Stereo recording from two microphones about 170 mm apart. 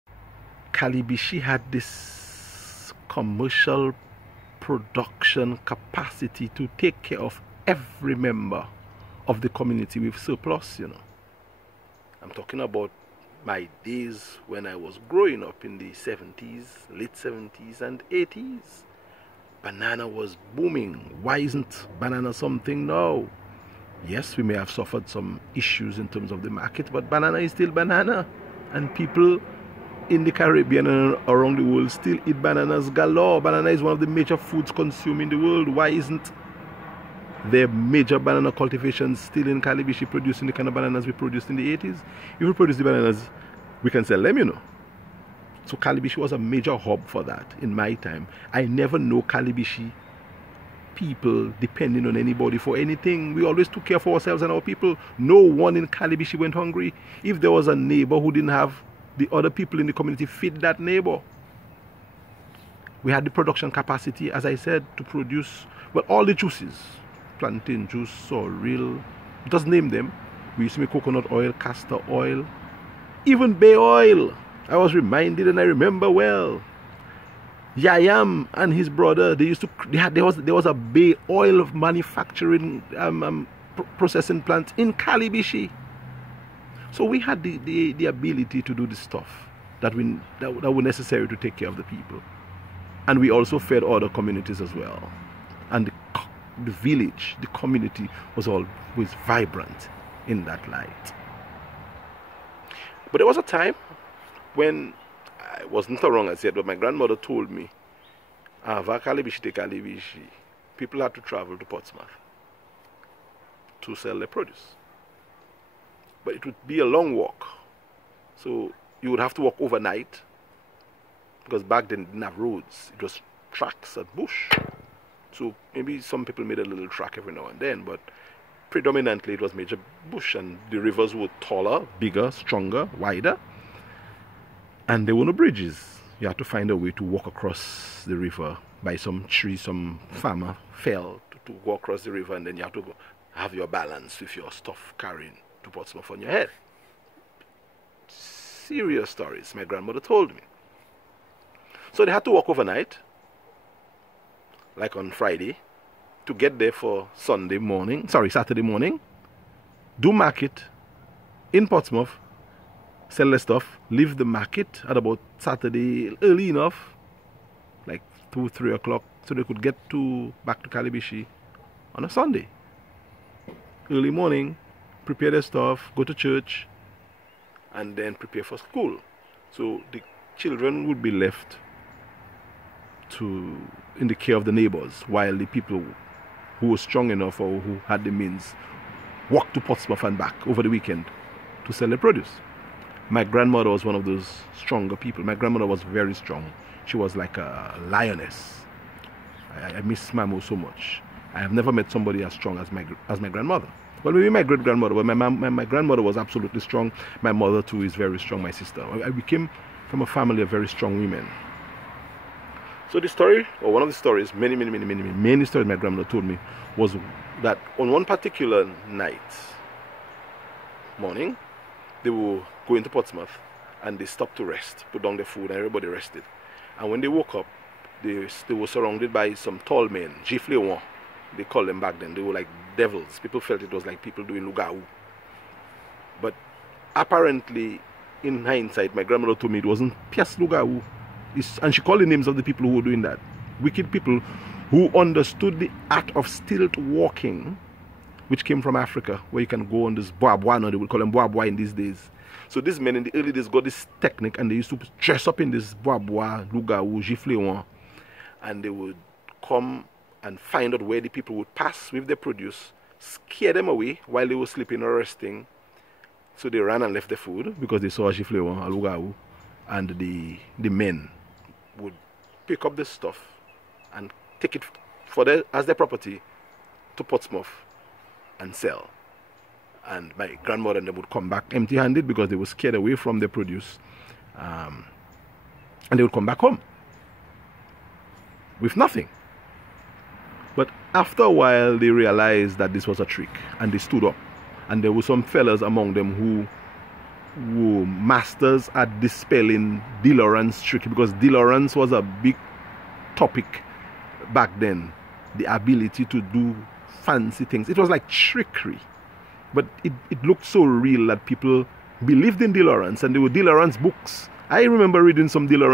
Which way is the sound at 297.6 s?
15° right (ahead or behind).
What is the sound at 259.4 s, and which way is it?
Speech, 5° right (ahead or behind).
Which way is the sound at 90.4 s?
5° right (ahead or behind).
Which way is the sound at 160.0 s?
Centre (ahead or behind).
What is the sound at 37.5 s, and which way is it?
Speech, centre (ahead or behind).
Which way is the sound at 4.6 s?
5° right (ahead or behind).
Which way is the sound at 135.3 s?
5° right (ahead or behind).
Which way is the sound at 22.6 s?
5° right (ahead or behind).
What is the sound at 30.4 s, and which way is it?
Speech, centre (ahead or behind).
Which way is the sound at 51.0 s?
5° right (ahead or behind).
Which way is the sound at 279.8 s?
Centre (ahead or behind).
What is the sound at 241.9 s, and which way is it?
Speech, centre (ahead or behind).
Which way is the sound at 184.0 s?
Centre (ahead or behind).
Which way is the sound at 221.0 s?
5° right (ahead or behind).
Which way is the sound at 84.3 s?
Centre (ahead or behind).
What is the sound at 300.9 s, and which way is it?
Speech, 15° right (ahead or behind).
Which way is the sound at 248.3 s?
Centre (ahead or behind).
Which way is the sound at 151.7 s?
Centre (ahead or behind).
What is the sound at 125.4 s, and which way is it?
Speech, 5° right (ahead or behind).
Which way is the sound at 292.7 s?
15° right (ahead or behind).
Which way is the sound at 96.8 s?
5° right (ahead or behind).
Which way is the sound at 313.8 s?
15° right (ahead or behind).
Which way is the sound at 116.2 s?
5° right (ahead or behind).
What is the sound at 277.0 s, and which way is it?
A man's voice, centre (ahead or behind).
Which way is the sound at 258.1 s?
Centre (ahead or behind).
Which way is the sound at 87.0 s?
Centre (ahead or behind).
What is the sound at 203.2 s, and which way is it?
A man's voice, 5° right (ahead or behind).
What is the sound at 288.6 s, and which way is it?
A man's voice, centre (ahead or behind).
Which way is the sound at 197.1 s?
Centre (ahead or behind).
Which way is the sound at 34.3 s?
20° right (ahead or behind).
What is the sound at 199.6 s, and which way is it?
Speech, 5° right (ahead or behind).